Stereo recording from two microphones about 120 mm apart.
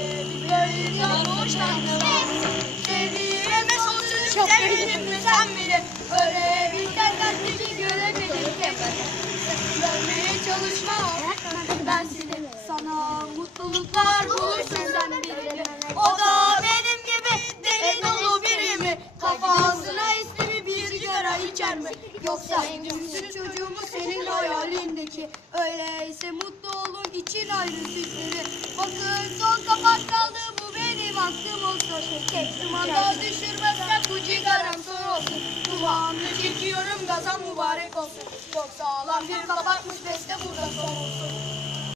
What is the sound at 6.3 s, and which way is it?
Music, 15° right (ahead or behind).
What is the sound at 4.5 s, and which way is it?
Speech, centre (ahead or behind).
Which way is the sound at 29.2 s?
5° right (ahead or behind).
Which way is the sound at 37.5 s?
5° right (ahead or behind).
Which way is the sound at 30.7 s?
15° right (ahead or behind).